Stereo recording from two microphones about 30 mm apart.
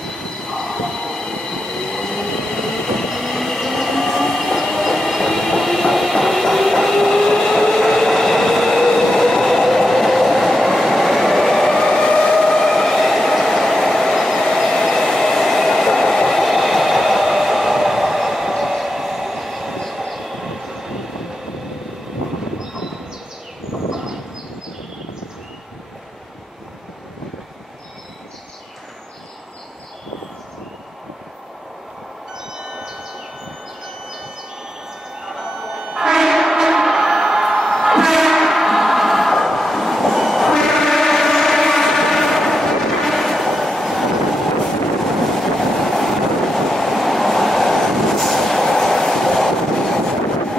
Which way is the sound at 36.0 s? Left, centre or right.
Centre.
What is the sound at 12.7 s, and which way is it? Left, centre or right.
Train, centre.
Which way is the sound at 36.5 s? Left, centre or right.
Centre.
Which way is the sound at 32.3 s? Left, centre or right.
Centre.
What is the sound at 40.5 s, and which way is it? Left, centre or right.
Train, centre.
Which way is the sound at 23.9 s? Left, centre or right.
Centre.